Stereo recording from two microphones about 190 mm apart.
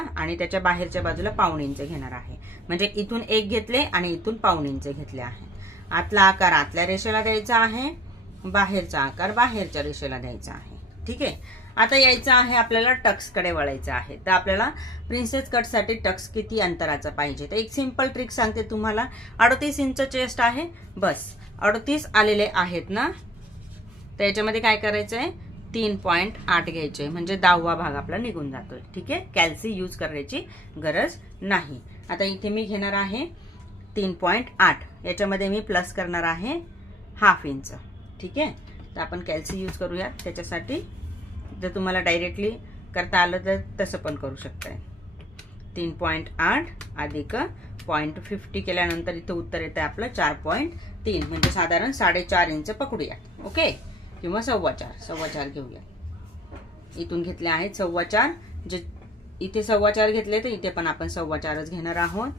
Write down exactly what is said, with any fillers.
आणि त्याच्या बाहेरच्या बाजूला पाऊण इंच घेणार आहे. म्हणजे इथून एक घेतले आणि इथून पाऊण इंच घेतले आहे. आतला आकार आतल्या रेषेला द्यायचा आहे, बाहेरचा आकार बाहेरच्या रेषेला द्यायचा आहे. ठीक आहे. आता यायचं आहे आपल्याला टक्सकडे वळायचं आहे. तर आपल्याला प्रिन्सेस कटसाठी टक्स किती अंतराचा पाहिजे, तर एक सिंपल ट्रिक सांगते तुम्हाला. अडतीस इंच चेस्ट आहे, बस अडतीस आलेले आहेत ना, तर याच्यामध्ये काय करायचंय, तीन पॉइंट आठ घ्यायचे, म्हणजे दहावा भाग आपला निघून जातोय. ठीक आहे. कॅल्सी यूज करायची गरज नाही. आता इथे मी घेणार आहे तीन पॉइंट आठ, याच्यामध्ये मी प्लस करणार आहे हाफ इंच. ठीक आहे. तर आपण कॅल्सी यूज करूया. त्याच्यासाठी जर तुम्हाला डायरेक्टली करता आलं तर तसं पण करू शकताय. तीन पॉइंट आठ अधिक पॉइंट फिफ्टी केल्यानंतर इथं उत्तर येतं आपलं चार पॉइंट तीन, म्हणजे साधारण साडेचार इंच पकडूया. ओके. किंवा सव्वा चार सव्वा चार घेऊया. इथून घेतले आहेत सव्वा चार, जे इथे सव्वा चार घेतले तर इथे पण आपण सव्वा चारच घेणार आहोत.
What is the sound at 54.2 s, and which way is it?
A woman's voice, 20° left (ahead or behind).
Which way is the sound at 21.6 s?
5° left (ahead or behind).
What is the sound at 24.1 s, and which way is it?
A woman's voice, centre (ahead or behind).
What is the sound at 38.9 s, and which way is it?
Speech, 20° left (ahead or behind).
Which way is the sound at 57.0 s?
25° left (ahead or behind).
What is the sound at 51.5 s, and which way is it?
A woman's voice, 25° left (ahead or behind).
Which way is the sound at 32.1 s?
20° left (ahead or behind).